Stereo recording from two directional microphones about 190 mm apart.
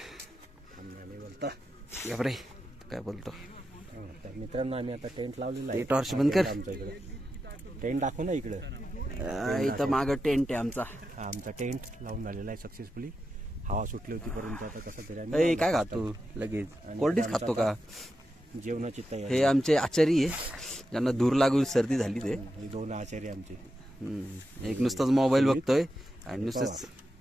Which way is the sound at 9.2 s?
Centre (ahead or behind).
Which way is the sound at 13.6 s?
40° right (ahead or behind).